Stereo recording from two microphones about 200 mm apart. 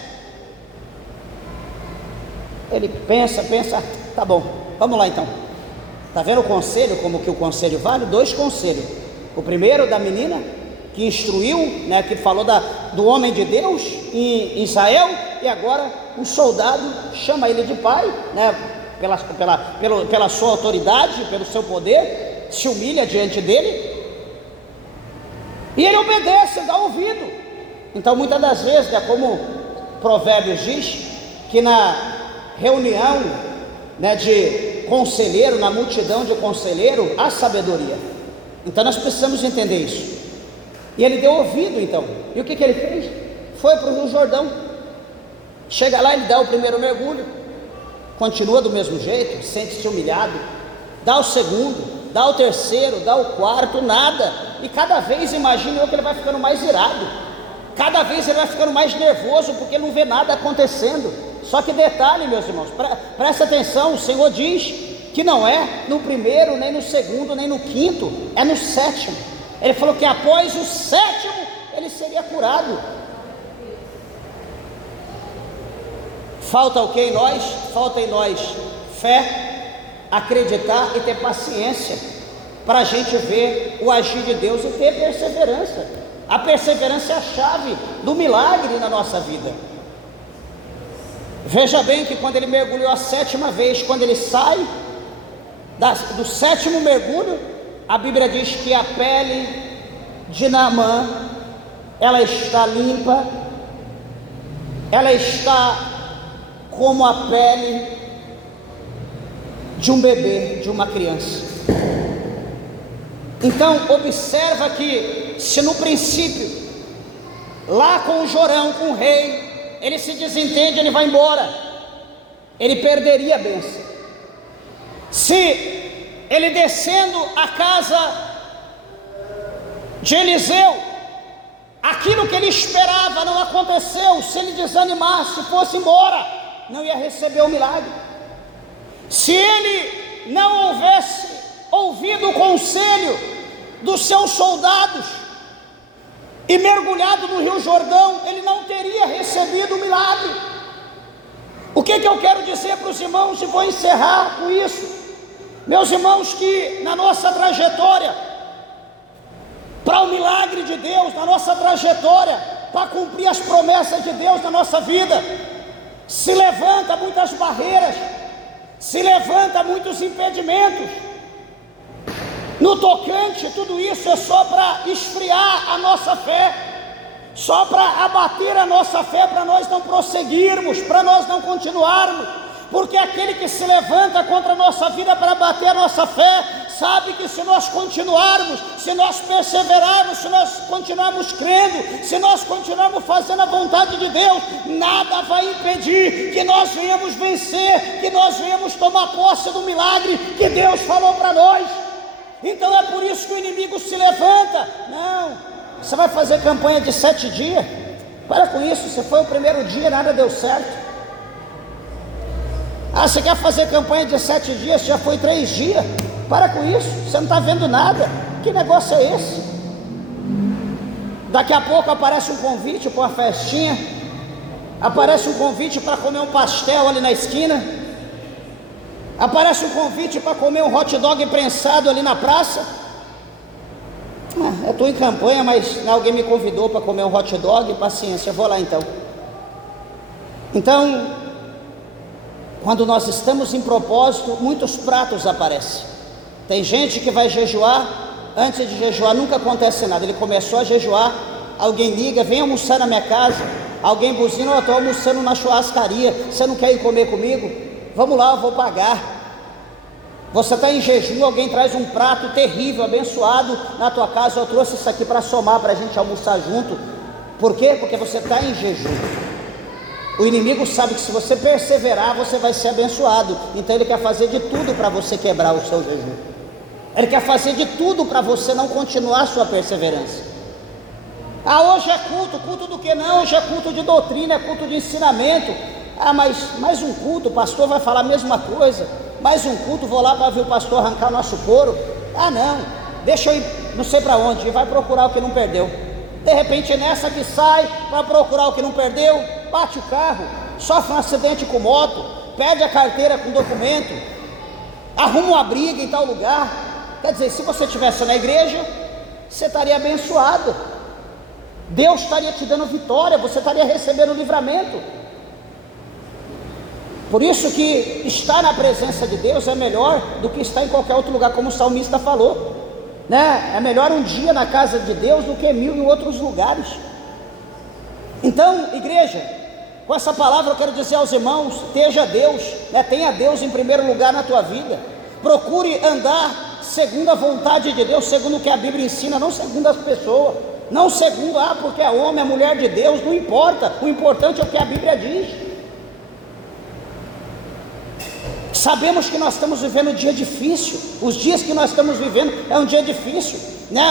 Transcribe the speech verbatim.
Ele pensa, pensa, tá bom, vamos lá então. Tá vendo o conselho, como que o conselho vale? Dois conselhos. O primeiro da menina, que instruiu, né, que falou da, do homem de Deus em Israel, e agora o soldado chama ele de pai, né, pela, pela, pela, pela sua autoridade, pelo seu poder, se humilha diante dele, e ele obedece, dá ouvido. Então muitas das vezes, né, como Provérbios diz, que na reunião, né, de conselheiro, na multidão de conselheiro, há sabedoria. Então nós precisamos entender isso. E ele deu ouvido então, e o que, que ele fez? Foi para o Rio Jordão. Chega lá, ele dá o primeiro mergulho, continua do mesmo jeito, sente-se humilhado, dá o segundo, dá o terceiro, dá o quarto, nada, e cada vez, imagine eu, que ele vai ficando mais irado, cada vez ele vai ficando mais nervoso, porque ele não vê nada acontecendo. Só que detalhe, meus irmãos, pre- presta atenção, o Senhor diz que não é no primeiro, nem no segundo, nem no quinto, é no sétimo. Ele falou que após o sétimo ele seria curado. Falta o que em nós? Falta em nós fé, acreditar e ter paciência, para a gente ver o agir de Deus e ter perseverança. A perseverança é a chave do milagre na nossa vida. Veja bem que quando ele mergulhou a sétima vez, quando ele sai da, do sétimo mergulho, a Bíblia diz que a pele de Naamã, ela está limpa, ela está como a pele de um bebê, de uma criança. Então observa que se no princípio, lá com o Jorão, com o rei, ele se desentende, ele vai embora, ele perderia a bênção. Se ele descendo a casa de Eliseu, aquilo que ele esperava não aconteceu, se ele desanimasse, fosse embora, não ia receber o milagre. Se ele não houvesse ouvido o conselho dos seus soldados e mergulhado no Rio Jordão, ele não teria recebido o milagre. O que que eu quero dizer para os irmãos, e vou encerrar com isso, meus irmãos, que na nossa trajetória para o milagre de Deus, na nossa trajetória para cumprir as promessas de Deus na nossa vida, se levanta muitas barreiras, se levanta muitos impedimentos. No tocante, tudo isso é só para esfriar a nossa fé, só para abater a nossa fé, para nós não prosseguirmos, para nós não continuarmos, porque aquele que se levanta contra a nossa vida para abater a nossa fé, sabe que se nós continuarmos, se nós perseverarmos, se nós continuarmos crendo, se nós continuarmos fazendo a vontade de Deus, nada vai impedir que nós venhamos vencer, que nós venhamos tomar posse do milagre que Deus falou para nós. Então é por isso que o inimigo se levanta. Não, você vai fazer campanha de sete dias? Para com isso, você foi o primeiro dia, nada deu certo. Ah, você quer fazer campanha de sete dias, já foi três dias? Para com isso, você não está vendo nada. Que negócio é esse? Daqui a pouco aparece um convite para uma festinha, aparece um convite para comer um pastel ali na esquina, aparece um convite para comer um hot dog prensado ali na praça. Ah, eu estou em campanha, mas alguém me convidou para comer um hot dog, paciência, eu vou lá então. Então, quando nós estamos em propósito, muitos pratos aparecem. Tem gente que vai jejuar, antes de jejuar nunca acontece nada. Ele começou a jejuar, alguém liga, vem almoçar na minha casa, alguém buzina, eu estou almoçando na churrascaria, você não quer ir comer comigo? Vamos lá, eu vou pagar. Você está em jejum, alguém traz um prato terrível, abençoado na tua casa, eu trouxe isso aqui para somar, para a gente almoçar junto. Por quê? Porque você está em jejum. O inimigo sabe que se você perseverar, você vai ser abençoado. Então ele quer fazer de tudo para você quebrar o seu jejum. Ele quer fazer de tudo para você não continuar a sua perseverança. Ah, hoje é culto, culto do que não? Hoje é culto de doutrina, é culto de ensinamento. Ah, mas mais um culto, o pastor vai falar a mesma coisa. Mais um culto, vou lá para ver o pastor arrancar o nosso couro. Ah não, deixa eu ir não sei para onde, e vai procurar o que não perdeu. De repente nessa que sai para procurar o que não perdeu, bate o carro, sofre um acidente com moto, perde a carteira com documento, arruma uma briga em tal lugar. Quer dizer, se você estivesse na igreja, você estaria abençoado, Deus estaria te dando vitória, você estaria recebendo livramento. Por isso que estar na presença de Deus é melhor do que estar em qualquer outro lugar, como o salmista falou, né? É melhor um dia na casa de Deus do que mil em outros lugares. Então, igreja, com essa palavra eu quero dizer aos irmãos, esteja Deus, né? Tenha Deus em primeiro lugar na tua vida, procure andar segundo a vontade de Deus, segundo o que a Bíblia ensina, não segundo as pessoas, não segundo, ah, porque é homem, é mulher de Deus, não importa, o importante é o que a Bíblia diz. Sabemos que nós estamos vivendo um dia difícil, os dias que nós estamos vivendo é um dia difícil, né?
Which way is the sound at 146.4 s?
30° right (ahead or behind).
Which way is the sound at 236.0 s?
30° right (ahead or behind).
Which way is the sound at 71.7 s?
25° right (ahead or behind).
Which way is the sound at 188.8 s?
30° right (ahead or behind).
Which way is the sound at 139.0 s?
30° right (ahead or behind).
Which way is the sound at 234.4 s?
30° right (ahead or behind).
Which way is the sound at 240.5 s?
25° right (ahead or behind).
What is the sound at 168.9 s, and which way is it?
A man's voice, 30° right (ahead or behind).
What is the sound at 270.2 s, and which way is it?
A man's voice, 25° right (ahead or behind).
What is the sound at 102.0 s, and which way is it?
A man's voice, 25° right (ahead or behind).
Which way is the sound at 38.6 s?
25° right (ahead or behind).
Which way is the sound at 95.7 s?
30° right (ahead or behind).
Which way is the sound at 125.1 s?
30° right (ahead or behind).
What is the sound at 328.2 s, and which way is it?
A man's voice, 30° right (ahead or behind).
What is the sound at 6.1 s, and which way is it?
A man's voice, 30° right (ahead or behind).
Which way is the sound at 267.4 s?
25° right (ahead or behind).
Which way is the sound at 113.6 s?
30° right (ahead or behind).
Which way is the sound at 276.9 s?
25° right (ahead or behind).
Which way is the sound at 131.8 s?
30° right (ahead or behind).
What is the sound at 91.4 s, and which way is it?
A man's voice, 25° right (ahead or behind).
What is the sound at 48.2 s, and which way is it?
A man's voice, 25° right (ahead or behind).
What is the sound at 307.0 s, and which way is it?
A woman's voice, 25° right (ahead or behind).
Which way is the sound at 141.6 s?
25° right (ahead or behind).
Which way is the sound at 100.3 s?
25° right (ahead or behind).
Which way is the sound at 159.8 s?
30° right (ahead or behind).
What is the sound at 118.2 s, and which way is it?
A man's voice, 30° right (ahead or behind).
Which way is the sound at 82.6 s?
30° right (ahead or behind).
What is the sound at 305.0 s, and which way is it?
A woman's voice, 25° right (ahead or behind).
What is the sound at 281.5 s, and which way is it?
A man's voice, 25° right (ahead or behind).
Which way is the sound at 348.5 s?
30° right (ahead or behind).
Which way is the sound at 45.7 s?
25° right (ahead or behind).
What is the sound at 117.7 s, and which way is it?
Speech, 30° right (ahead or behind).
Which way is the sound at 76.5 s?
30° right (ahead or behind).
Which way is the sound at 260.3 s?
25° right (ahead or behind).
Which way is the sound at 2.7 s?
25° right (ahead or behind).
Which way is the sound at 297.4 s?
20° right (ahead or behind).